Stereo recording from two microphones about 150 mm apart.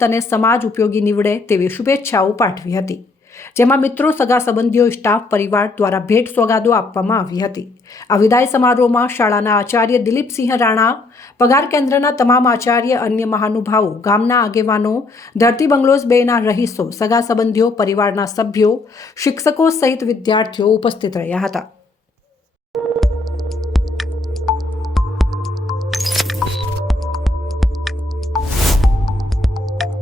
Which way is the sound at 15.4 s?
20° left (ahead or behind).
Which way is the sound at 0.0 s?
20° left (ahead or behind).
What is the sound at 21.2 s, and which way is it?
Speech, 10° left (ahead or behind).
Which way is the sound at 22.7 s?
Centre (ahead or behind).